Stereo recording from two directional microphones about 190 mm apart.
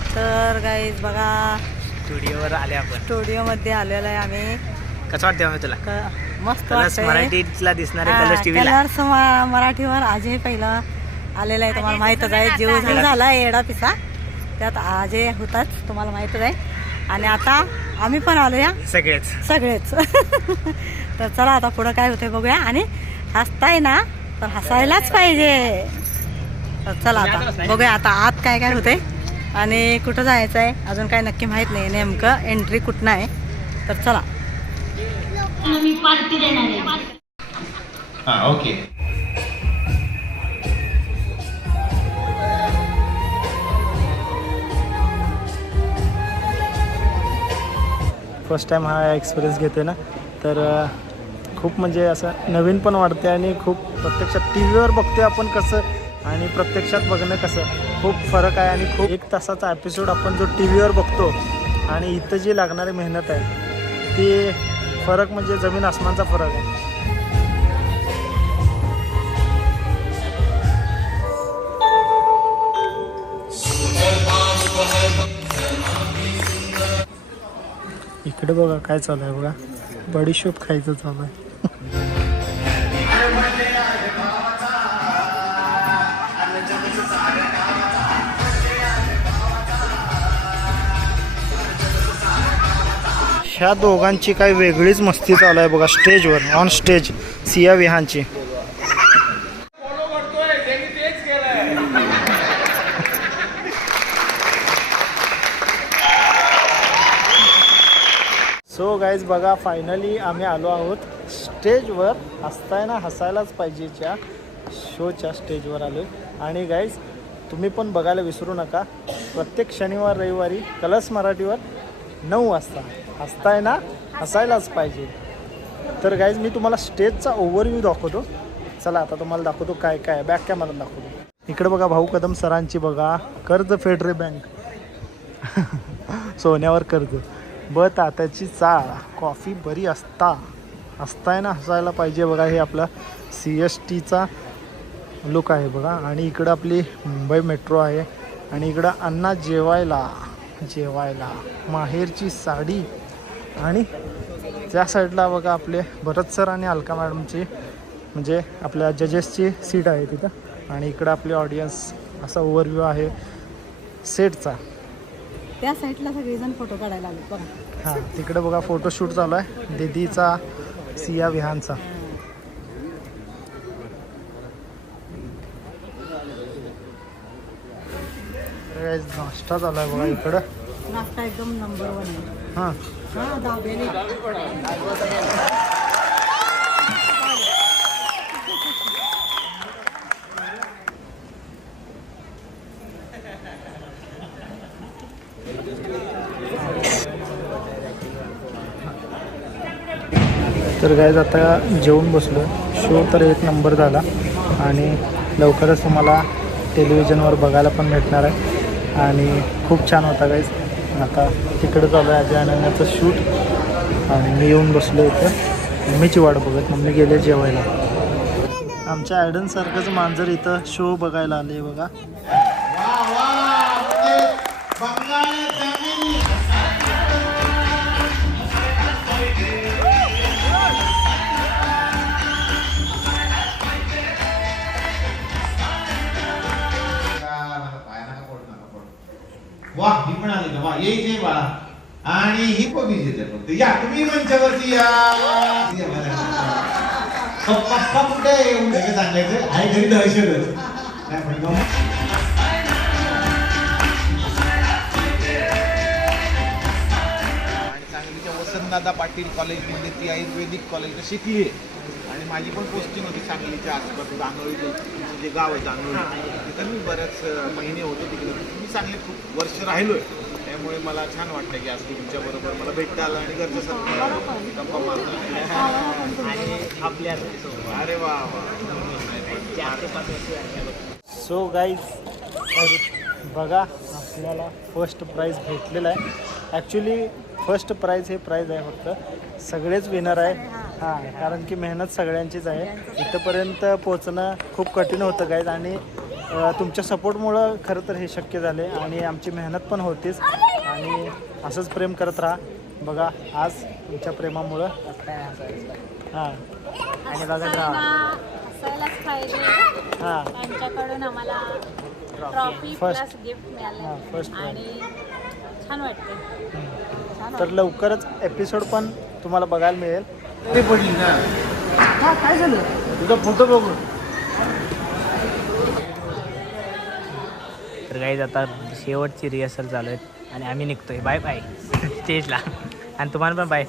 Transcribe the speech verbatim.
तर गाईज बघा स्टुडिओवर आले आपण, स्टुडिओमध्ये आलेलो आहे आम्ही. कसं वाटतं आम्ही तुला? मस्त वाटतंय. मराठीला दिसणारे कलर्स टीव्हीला, कलर्स मराठीवर अजय पहिला आलेला आहे, तुम्हाला माहीतच आहे. जीव झाला एडा पिसा, त्यात अजय होताच, तुम्हाला माहीतच आहे. आणि आता आम्ही पण आलो या सगळेच सगळेच तर चला आता पुढं काय होतंय बघूया. आणि हसताय ना तर हसायलाच पाहिजे. तर चला आता बघूया आता आत काय काय होतंय आणि कुठं जायचं आहे अजून काय नक्की माहीत नाही नेमकं एंट्री कुठनं आहे. तर चला. ओके फर्स्ट टाइम हा एक्सपिरियन्स घेते ना, तर खूप म्हणजे असं नवीन पण वाटते आणि खूप प्रत्यक्षात टी व्हीवर बघतोय आपण कसं आणि प्रत्यक्षात बघणं कसं खूप फरक आहे. आणि खूप एक तासाचा एपिसोड आपण जो टी व्हीवर बघतो आणि इथं जी लागणारी मेहनत आहे ती फरक म्हणजे जमीन आसमानचा फरक आहे. इकडे बघा काय चालू आहे, बघा बडीशोप खायचं चालू आहे. ह्या दोघांची काही वेगळीच मस्ती चालू आहे बघा स्टेजवर, on stage. Siya विहानची so guys बघा फायनली आम्ही आलो आहोत स्टेजवर. हसताय ना हसायलाच पाहिजेच्या शोच्या स्टेजवर आलो. आणि गाईज तुम्ही पण बघायला विसरू नका, प्रत्येक शनिवार रविवारी कलर्स मराठीवर नऊ वाजता. हसताय ना हसायलाच पाहिजे. तर गाईज मी तुम्हाला स्टेजचा ओव्हरव्ह्यू दाखवतो. चला आता तुम्हाला दाखवतो काय काय बॅक कॅमेरा दाखवतो. इकडे बघा भाऊ कदम सरांची बघा कर्ज फेडरल बँक सोन्यावर कर्ज, ब तात्याची चाळ, कॉफी बरी असता, हसताय ना हसायला पाहिजे. बघा हे आपला सी एस टीचा लुक आहे बघा. आणि इकडं आपली मुंबई मेट्रो आहे. आणि इकडं अण्णा जेवायला जेवायला माहेरची साडी. आणि त्या साईडला बघा आपले भरत सर आणि अलका मॅडमची म्हणजे आपल्या जजेसची सीट आहे तिथं. आणि इकडं आपले ऑडियन्स असा ओव्हरव्ह्यू आहे सेटचा. त्या साईडला सगळेजण फोटो काढायला आले बघा. हां तिकडे बघा फोटोशूट चालू आहे दीदीचा, सिया विहानचा. नाश्ता झालाय बघा इकडं. नाश्ता एकदम नंबर वन आहे. हां हां दाबेली तर गाईज आता जेवून बसलो. शो तर एक नंबर झाला आणि लवकरच तुम्हाला टेलिव्हिजनवर बघायला पण भेटणार आहे आणि खूप छान होता गाईज. आता तिकडे चालू आहे अजय अनन्याचं शूट आणि मी येऊन बसलो इथं मम्मीची वाट बघत. मम्मी गेले जेवायला. आमच्या ॲडनसारखंच मांजर इथं शो बघायला आले बघा. वाह ही पण आली का वा ये जे बाळा आणि ही कोणी येते फक्त या तुम्ही मंचावरती या. पप्पा कुठे येऊन काय सांगायचं आहे घरी दहशतच नाही पण सांगलीच्या वसंतदादा पाटील कॉलेजमध्ये ती आयुर्वेदिक कॉलेजला शिकली आहे आणि माझी पण पोस्टिंग होती सांगलीच्या आसपास दानोळी जे गाव आहे दानोळी तिथं मी बऱ्याच महिने होतो तिकडे. मी सांगलीत खूप वर्ष राहिलो आहे त्यामुळे मला छान वाटतं की आज तुमच्याबरोबर मला भेटता आलं आणि घरच्यासारखं गप्पा मारतो आणि आपल्या अरे वा सो गाईज बघा आपल्याला फर्स्ट प्राईज भेटलेलं आहे. ॲक्च्युली फर्स्ट प्राईज हे प्राईज आहे फक्त सगळेच विनर आहे. हां कारण की मेहनत सगळ्यांचीच आहे. इथंपर्यंत पोचणं खूप कठीण होतं गाईज आणि तुमच्या सपोर्टमुळं खरं तर हे शक्य झाले आणि आमची मेहनत पण होतीच आणि असंच प्रेम करत राहा. बघा आज तुमच्या प्रेमामुळं हां आणि बघा असायलाच पाहिजे. हां त्यांच्याकडून आम्हाला ट्रॉफी प्लस गिफ्ट मिळालं फर्स्ट आणि छान वाटतं. तर लवकरच एपिसोड पण तुम्हाला बघायला मिळेल. तरी पडली ना हां काय झालं तुझा फोटो बघून. तर गाईज आता शेवटची रिहर्सल चालू आहेत आणि आम्ही निघतोय. बाय बाय स्टेजला आणि तुम्हाला पण बाय.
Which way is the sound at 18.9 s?
15° left (ahead or behind).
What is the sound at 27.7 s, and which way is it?
Speech, 5° right (ahead or behind).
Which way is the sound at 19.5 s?
15° right (ahead or behind).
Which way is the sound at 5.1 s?
20° left (ahead or behind).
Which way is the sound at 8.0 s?
15° right (ahead or behind).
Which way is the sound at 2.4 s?
Centre (ahead or behind).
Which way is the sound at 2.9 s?
15° right (ahead or behind).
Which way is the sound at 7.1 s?
15° left (ahead or behind).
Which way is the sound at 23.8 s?
10° right (ahead or behind).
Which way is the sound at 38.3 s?
35° left (ahead or behind).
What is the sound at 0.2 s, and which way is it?
Music, 10° right (ahead or behind).